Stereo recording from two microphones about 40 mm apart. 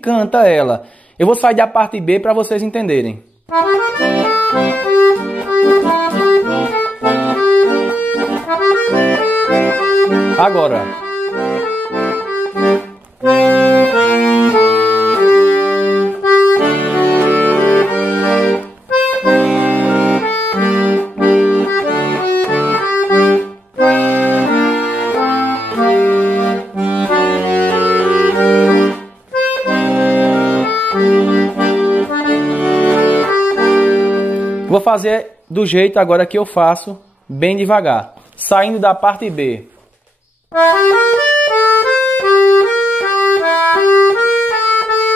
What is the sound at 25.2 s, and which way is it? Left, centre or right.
Accordion, left.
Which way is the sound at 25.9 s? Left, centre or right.
Left.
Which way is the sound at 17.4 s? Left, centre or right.
Left.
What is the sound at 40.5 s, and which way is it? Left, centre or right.
Accordion, left.